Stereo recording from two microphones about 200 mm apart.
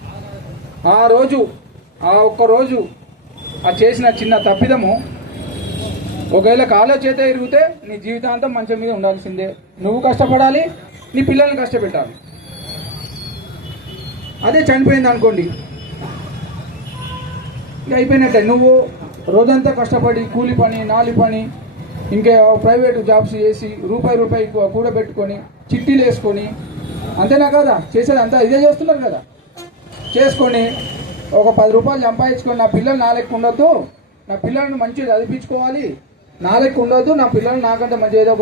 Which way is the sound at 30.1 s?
50° right (ahead or behind).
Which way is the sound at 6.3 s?
50° right (ahead or behind).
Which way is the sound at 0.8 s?
55° right (ahead or behind).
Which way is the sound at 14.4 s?
55° right (ahead or behind).